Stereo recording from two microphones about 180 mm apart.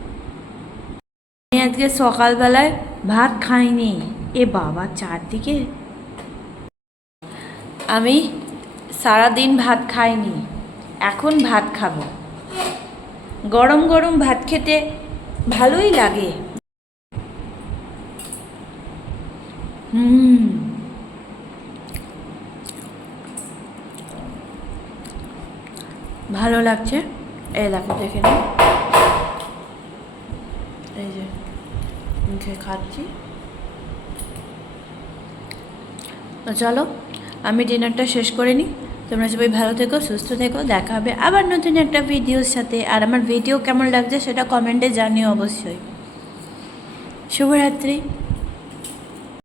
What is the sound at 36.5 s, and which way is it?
A woman's voice, 15° right (ahead or behind).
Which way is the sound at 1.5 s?
10° right (ahead or behind).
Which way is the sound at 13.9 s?
5° left (ahead or behind).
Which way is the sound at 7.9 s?
10° right (ahead or behind).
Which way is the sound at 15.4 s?
15° left (ahead or behind).